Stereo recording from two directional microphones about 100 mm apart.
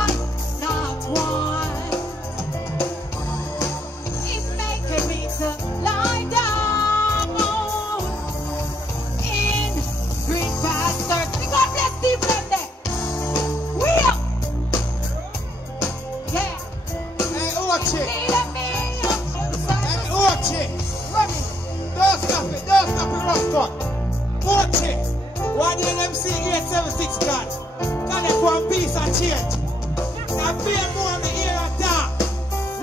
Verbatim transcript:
not one. It makes me to lie down in green pastures. God bless people in there. We are. Yeah. Hey, Ochi. Hey, Ochi. Don't stop it. Don't stop it, rough cut. Ochi. One N M C eight seven six God. Connect for peace and change. And pay more on the ear and talk.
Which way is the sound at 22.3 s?
25° left (ahead or behind).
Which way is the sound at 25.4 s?
25° left (ahead or behind).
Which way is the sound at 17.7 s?
25° left (ahead or behind).